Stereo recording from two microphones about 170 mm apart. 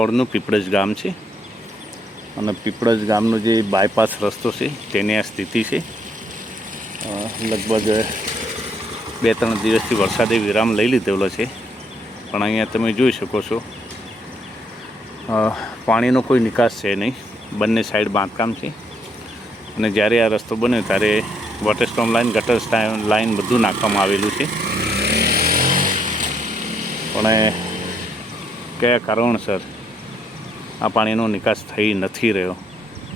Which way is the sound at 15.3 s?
10° left (ahead or behind).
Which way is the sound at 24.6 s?
65° right (ahead or behind).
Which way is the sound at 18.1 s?
25° left (ahead or behind).